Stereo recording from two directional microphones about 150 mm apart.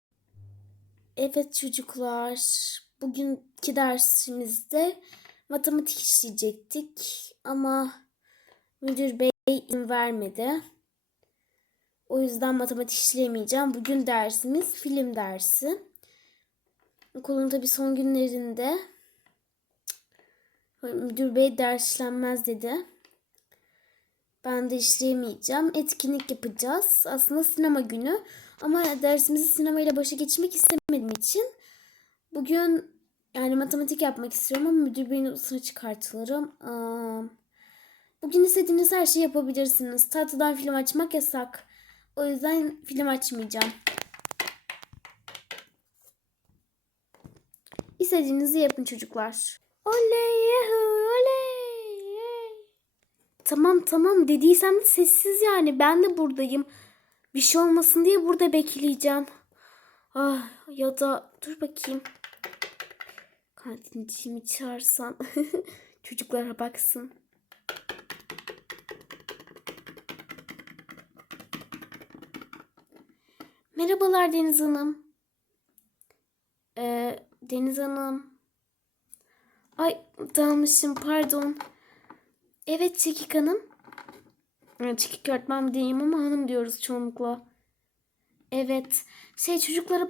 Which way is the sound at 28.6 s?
35° left (ahead or behind).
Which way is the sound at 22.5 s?
25° left (ahead or behind).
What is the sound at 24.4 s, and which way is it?
A woman's voice, 25° left (ahead or behind).